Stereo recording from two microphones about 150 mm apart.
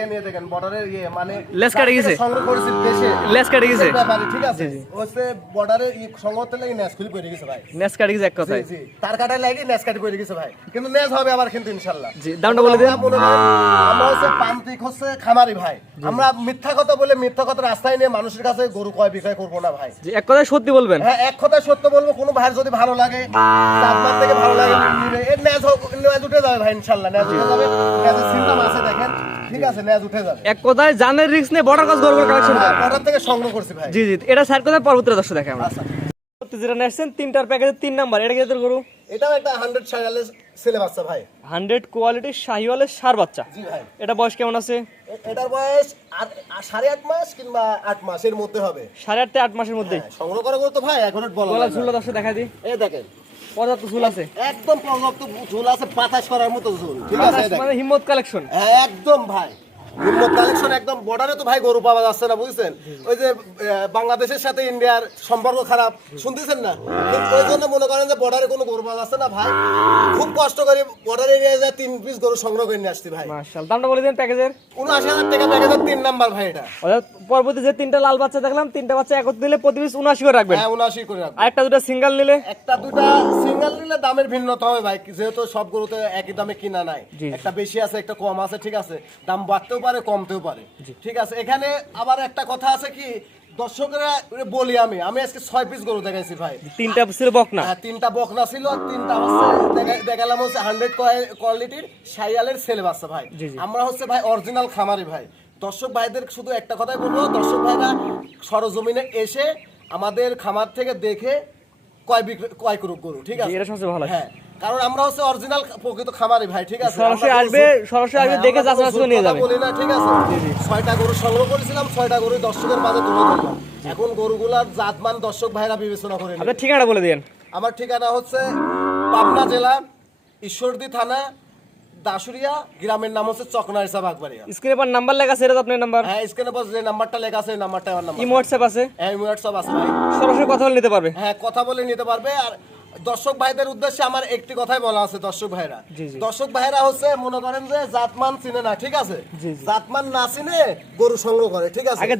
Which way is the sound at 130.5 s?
10° right (ahead or behind).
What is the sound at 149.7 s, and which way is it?
A man's voice, 15° right (ahead or behind).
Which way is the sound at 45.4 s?
20° right (ahead or behind).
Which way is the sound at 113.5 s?
10° left (ahead or behind).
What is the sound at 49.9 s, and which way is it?
Speech, 20° right (ahead or behind).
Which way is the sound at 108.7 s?
10° right (ahead or behind).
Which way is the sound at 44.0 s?
10° left (ahead or behind).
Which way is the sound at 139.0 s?
5° right (ahead or behind).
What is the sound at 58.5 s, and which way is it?
Speech, 30° right (ahead or behind).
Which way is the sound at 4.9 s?
20° right (ahead or behind).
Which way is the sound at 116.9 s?
10° left (ahead or behind).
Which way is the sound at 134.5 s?
5° left (ahead or behind).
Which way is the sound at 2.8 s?
25° left (ahead or behind).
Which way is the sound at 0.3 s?
30° left (ahead or behind).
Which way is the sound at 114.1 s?
10° right (ahead or behind).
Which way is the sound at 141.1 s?
10° right (ahead or behind).